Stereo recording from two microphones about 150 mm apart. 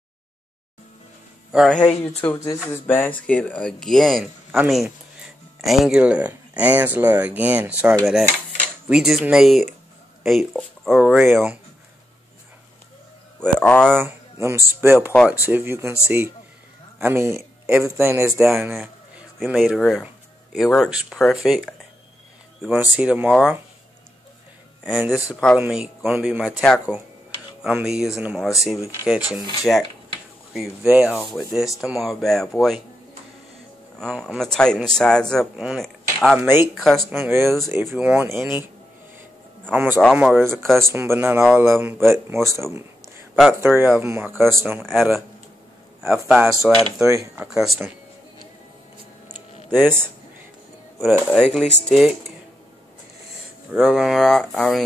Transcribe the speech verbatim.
Alright, hey YouTube, this is Basket again. I mean, Angular, Ansler again. Sorry about that. We just made a array with all them spare parts, if you can see. I mean, everything that's down there. We made a array. It works perfect. We're going to see tomorrow. And this is probably me, going to be my tackle. I'm going to be using them all to see if we can catch and jack Prevail with this tomorrow, bad boy. Um, I'm gonna tighten the sides up on it. I make custom reels if you want any. Almost all my reels are custom, but not all of them. But most of them, about three of them are custom. Out of, out of five, so out of three are custom. This with an ugly stick, rolling rock. I mean.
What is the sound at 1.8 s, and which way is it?
Speech, 5° left (ahead or behind).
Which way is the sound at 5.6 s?
Centre (ahead or behind).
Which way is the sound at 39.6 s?
10° right (ahead or behind).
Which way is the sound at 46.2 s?
Centre (ahead or behind).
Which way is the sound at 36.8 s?
Centre (ahead or behind).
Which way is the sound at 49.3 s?
10° right (ahead or behind).